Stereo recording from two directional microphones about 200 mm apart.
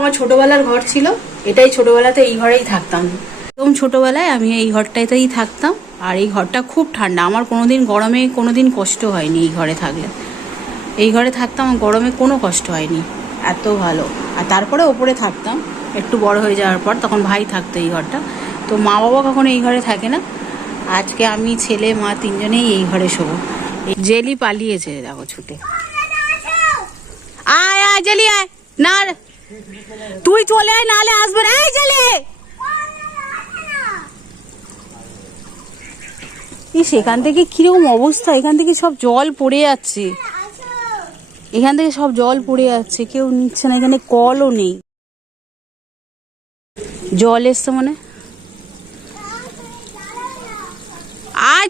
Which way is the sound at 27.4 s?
5° left (ahead or behind).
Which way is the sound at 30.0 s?
10° left (ahead or behind).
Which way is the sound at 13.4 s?
20° left (ahead or behind).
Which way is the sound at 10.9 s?
Centre (ahead or behind).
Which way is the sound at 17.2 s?
5° left (ahead or behind).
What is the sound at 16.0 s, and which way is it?
Speech, 5° left (ahead or behind).